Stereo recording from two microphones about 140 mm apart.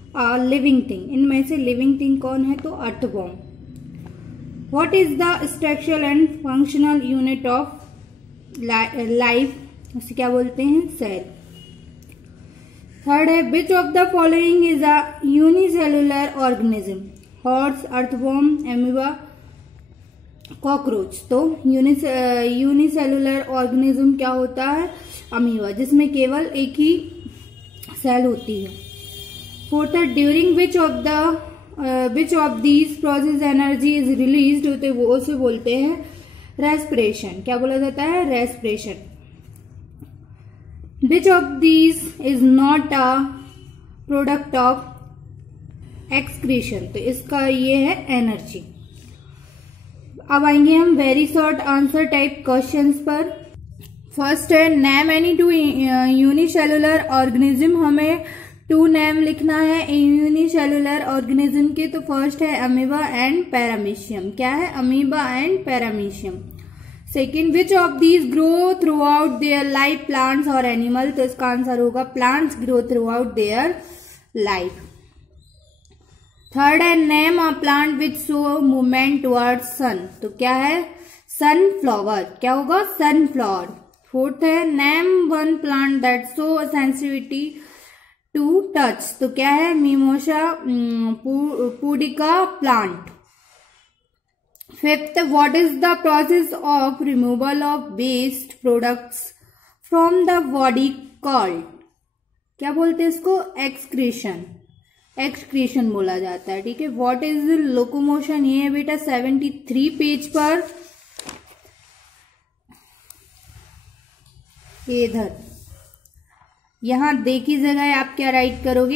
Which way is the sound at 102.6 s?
15° right (ahead or behind).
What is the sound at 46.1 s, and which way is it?
A woman's voice, 25° right (ahead or behind).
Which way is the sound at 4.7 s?
20° right (ahead or behind).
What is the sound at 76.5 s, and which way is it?
A woman's voice, 10° right (ahead or behind).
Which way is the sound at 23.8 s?
25° right (ahead or behind).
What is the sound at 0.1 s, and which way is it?
A woman's voice, 25° right (ahead or behind).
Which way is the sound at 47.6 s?
25° right (ahead or behind).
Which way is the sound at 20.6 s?
35° right (ahead or behind).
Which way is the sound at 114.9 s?
20° right (ahead or behind).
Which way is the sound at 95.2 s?
10° right (ahead or behind).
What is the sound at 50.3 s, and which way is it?
A woman's voice, 25° right (ahead or behind).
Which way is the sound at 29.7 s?
25° right (ahead or behind).